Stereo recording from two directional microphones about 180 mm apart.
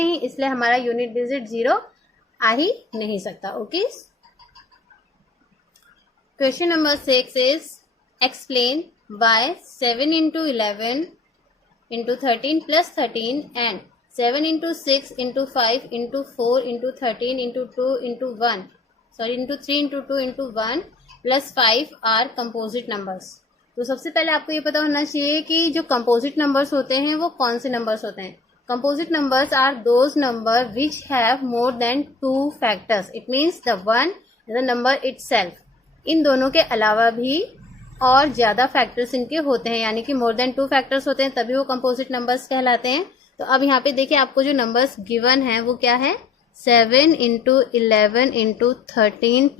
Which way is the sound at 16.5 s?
25° left (ahead or behind).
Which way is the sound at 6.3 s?
20° left (ahead or behind).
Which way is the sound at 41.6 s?
15° left (ahead or behind).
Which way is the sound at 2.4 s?
20° left (ahead or behind).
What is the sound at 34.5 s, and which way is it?
A woman's voice, 5° left (ahead or behind).